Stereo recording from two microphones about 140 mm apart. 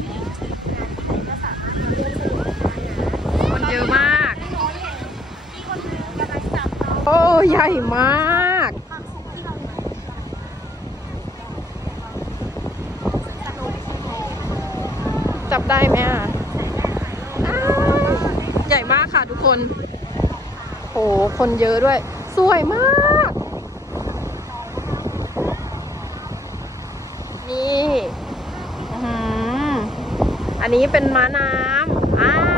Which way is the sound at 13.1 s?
20° left (ahead or behind).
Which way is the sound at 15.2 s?
20° right (ahead or behind).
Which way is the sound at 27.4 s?
30° left (ahead or behind).